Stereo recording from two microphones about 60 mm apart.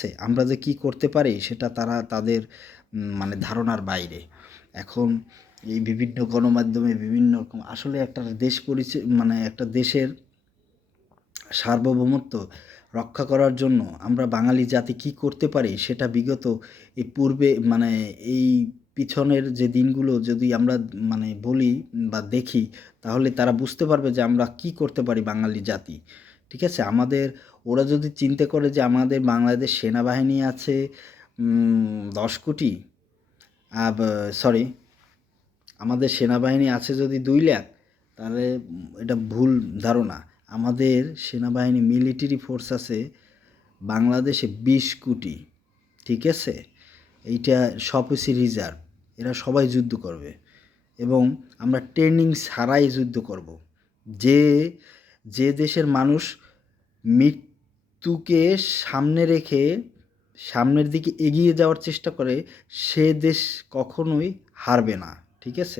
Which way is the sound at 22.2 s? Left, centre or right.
Right.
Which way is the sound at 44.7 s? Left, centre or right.
Right.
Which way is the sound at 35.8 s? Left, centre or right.
Right.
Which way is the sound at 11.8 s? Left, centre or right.
Right.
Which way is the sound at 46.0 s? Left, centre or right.
Right.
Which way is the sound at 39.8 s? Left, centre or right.
Right.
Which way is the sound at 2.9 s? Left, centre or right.
Right.